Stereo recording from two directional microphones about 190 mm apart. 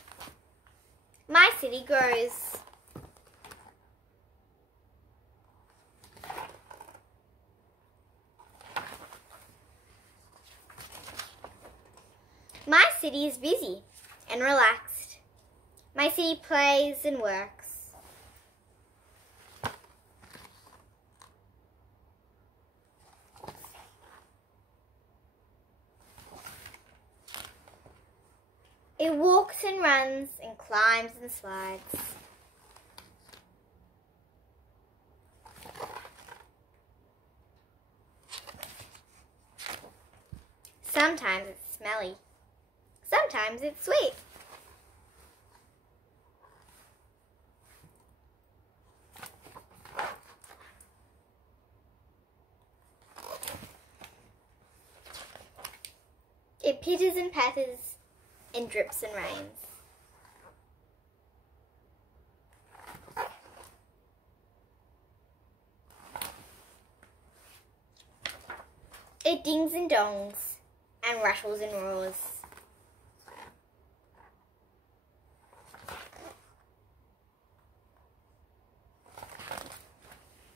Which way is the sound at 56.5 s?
5° right (ahead or behind).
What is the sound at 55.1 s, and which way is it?
Walk, 20° right (ahead or behind).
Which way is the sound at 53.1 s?
30° right (ahead or behind).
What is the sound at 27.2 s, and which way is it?
Biting, 25° right (ahead or behind).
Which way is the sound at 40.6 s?
Centre (ahead or behind).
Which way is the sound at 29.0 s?
10° right (ahead or behind).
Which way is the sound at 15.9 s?
5° right (ahead or behind).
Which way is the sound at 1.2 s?
5° right (ahead or behind).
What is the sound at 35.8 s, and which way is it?
Crushing, centre (ahead or behind).